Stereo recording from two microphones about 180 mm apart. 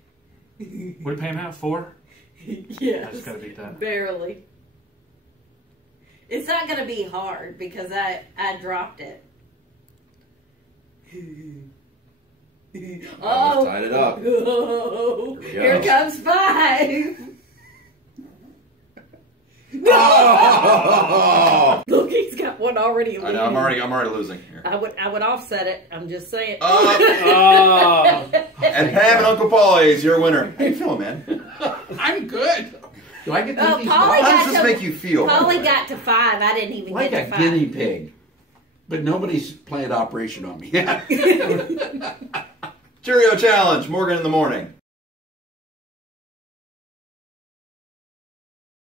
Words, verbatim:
What do you pay him out? Four? Yes. I just gotta beat that. Barely. It's not gonna be hard because I, I dropped it. Oh, tied it up. Oh, here comes five. Oh! Look, he's got one already. I know, I'm already, I'm already losing here. I would, I would offset it. I'm just saying. Oh! Oh. And Pam and Uncle Paulie is your winner. How you feeling, man? I'm good. Do I get to oh, these? How does this make you feel? Paulie got to five. I didn't even like get to five. Like a guinea pig, but nobody's planned operation on me yet. Cheerio challenge. Morgan in the morning.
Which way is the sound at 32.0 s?
Centre (ahead or behind).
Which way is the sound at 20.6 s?
55° right (ahead or behind).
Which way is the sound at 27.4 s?
60° left (ahead or behind).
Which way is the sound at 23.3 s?
5° left (ahead or behind).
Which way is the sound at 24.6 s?
65° right (ahead or behind).